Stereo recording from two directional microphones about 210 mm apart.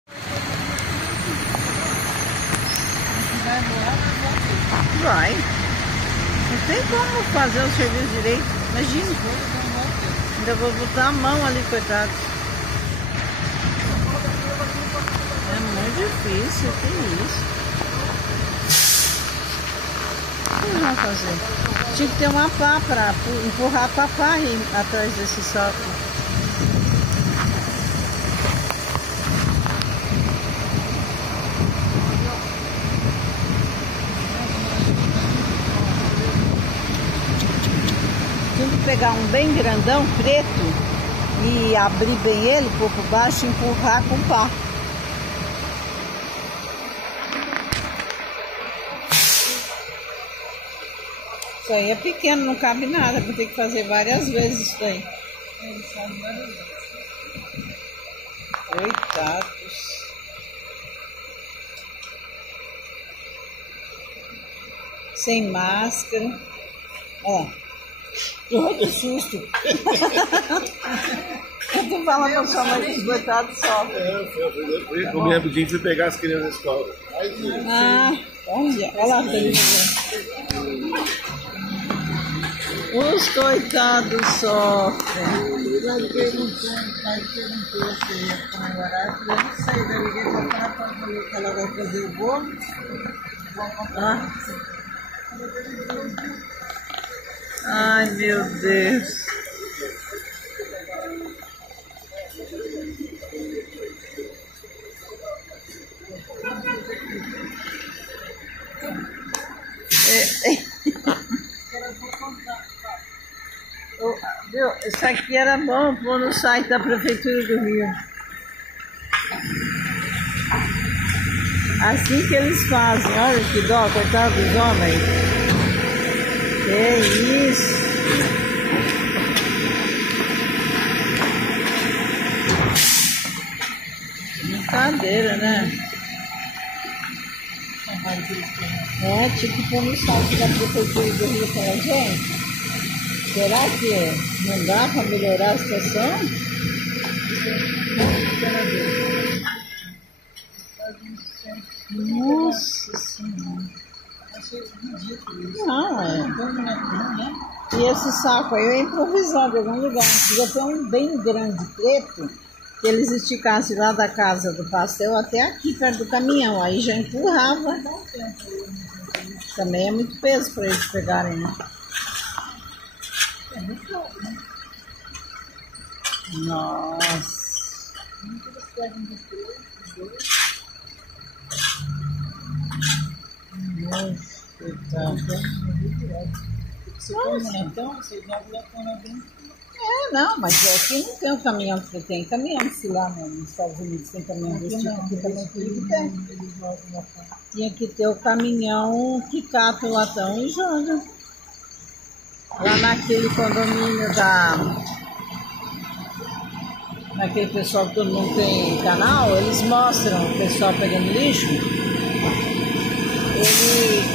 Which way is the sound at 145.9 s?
25° left (ahead or behind).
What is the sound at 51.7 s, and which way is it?
A woman's voice, 25° left (ahead or behind).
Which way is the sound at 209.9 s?
45° left (ahead or behind).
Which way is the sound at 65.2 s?
30° left (ahead or behind).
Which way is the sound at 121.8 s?
10° left (ahead or behind).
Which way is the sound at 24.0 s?
20° left (ahead or behind).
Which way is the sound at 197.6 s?
30° left (ahead or behind).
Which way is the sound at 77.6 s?
25° left (ahead or behind).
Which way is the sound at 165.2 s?
30° left (ahead or behind).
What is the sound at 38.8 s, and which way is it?
Speech, 10° left (ahead or behind).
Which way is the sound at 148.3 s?
50° left (ahead or behind).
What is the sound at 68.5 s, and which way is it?
Speech, 15° left (ahead or behind).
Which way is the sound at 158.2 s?
30° left (ahead or behind).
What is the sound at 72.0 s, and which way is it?
Speech, 10° left (ahead or behind).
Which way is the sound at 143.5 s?
30° left (ahead or behind).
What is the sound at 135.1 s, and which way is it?
Speech, 10° left (ahead or behind).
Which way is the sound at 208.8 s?
25° left (ahead or behind).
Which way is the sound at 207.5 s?
50° left (ahead or behind).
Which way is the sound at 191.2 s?
25° left (ahead or behind).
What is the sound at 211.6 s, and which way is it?
Music, 50° left (ahead or behind).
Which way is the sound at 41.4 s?
10° left (ahead or behind).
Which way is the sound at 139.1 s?
15° left (ahead or behind).